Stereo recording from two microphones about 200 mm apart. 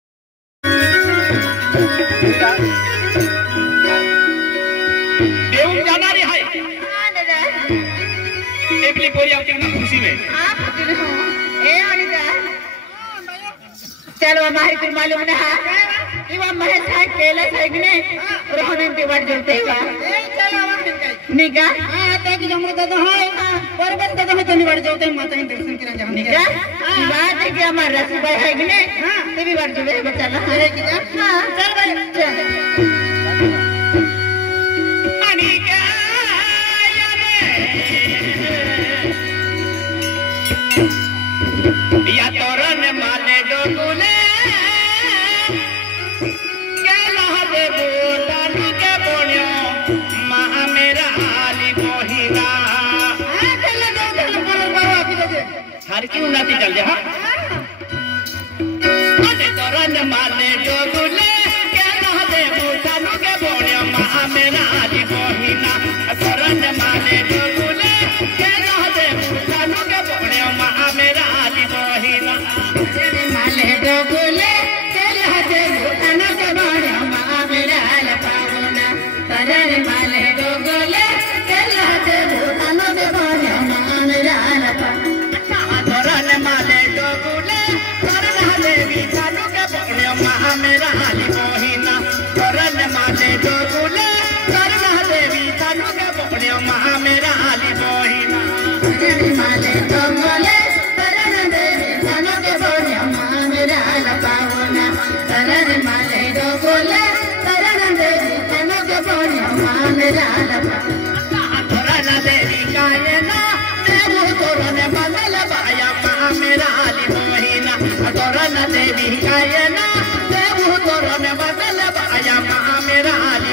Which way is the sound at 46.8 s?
65° right (ahead or behind).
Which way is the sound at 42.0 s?
60° right (ahead or behind).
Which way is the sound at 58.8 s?
60° right (ahead or behind).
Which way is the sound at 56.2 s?
60° right (ahead or behind).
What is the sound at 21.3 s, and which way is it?
A woman's voice, 60° right (ahead or behind).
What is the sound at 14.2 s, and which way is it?
Speech, 60° right (ahead or behind).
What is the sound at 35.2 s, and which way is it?
Music, 60° right (ahead or behind).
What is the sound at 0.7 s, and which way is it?
Music, 70° right (ahead or behind).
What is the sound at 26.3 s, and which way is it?
A woman's voice, 60° right (ahead or behind).